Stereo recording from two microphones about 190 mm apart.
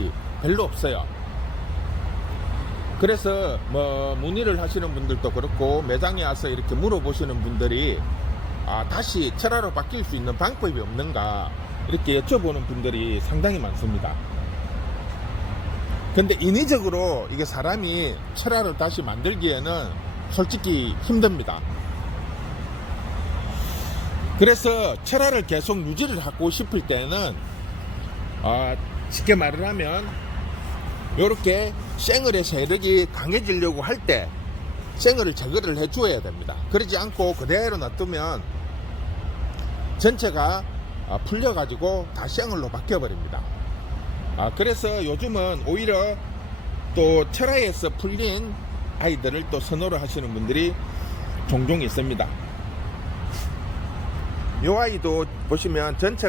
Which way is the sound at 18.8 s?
25° left (ahead or behind).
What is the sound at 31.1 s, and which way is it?
Speech, 35° left (ahead or behind).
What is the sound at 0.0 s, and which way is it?
Speech, 25° left (ahead or behind).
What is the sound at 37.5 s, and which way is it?
Speech, 20° left (ahead or behind).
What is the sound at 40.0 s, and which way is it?
Speech, 25° left (ahead or behind).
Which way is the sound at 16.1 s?
30° left (ahead or behind).